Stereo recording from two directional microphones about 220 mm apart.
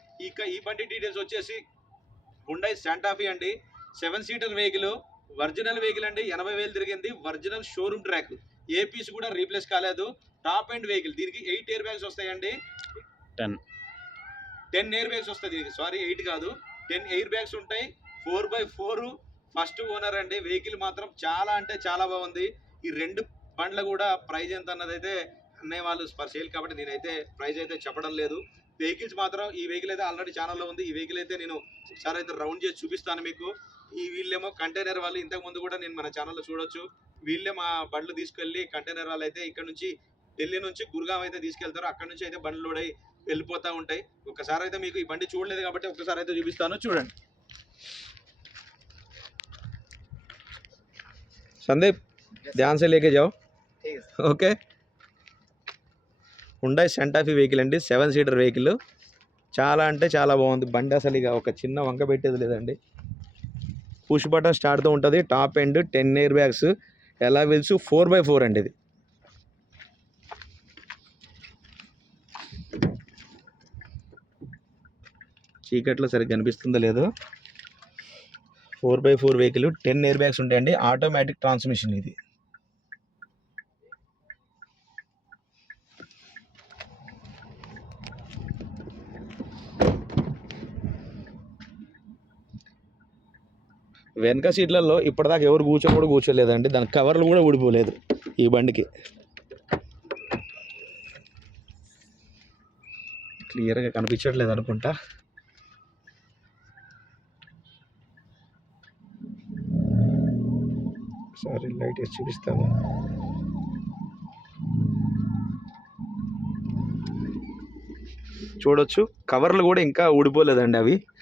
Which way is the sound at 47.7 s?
Centre (ahead or behind).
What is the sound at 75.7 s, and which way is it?
Speech, centre (ahead or behind).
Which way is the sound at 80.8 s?
20° right (ahead or behind).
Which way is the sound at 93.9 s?
Centre (ahead or behind).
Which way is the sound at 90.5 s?
20° right (ahead or behind).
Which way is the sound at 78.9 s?
5° left (ahead or behind).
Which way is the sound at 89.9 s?
30° right (ahead or behind).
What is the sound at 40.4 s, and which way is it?
Speech, centre (ahead or behind).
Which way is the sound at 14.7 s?
Centre (ahead or behind).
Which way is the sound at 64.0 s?
10° right (ahead or behind).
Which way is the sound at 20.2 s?
5° left (ahead or behind).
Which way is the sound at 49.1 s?
20° right (ahead or behind).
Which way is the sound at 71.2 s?
50° right (ahead or behind).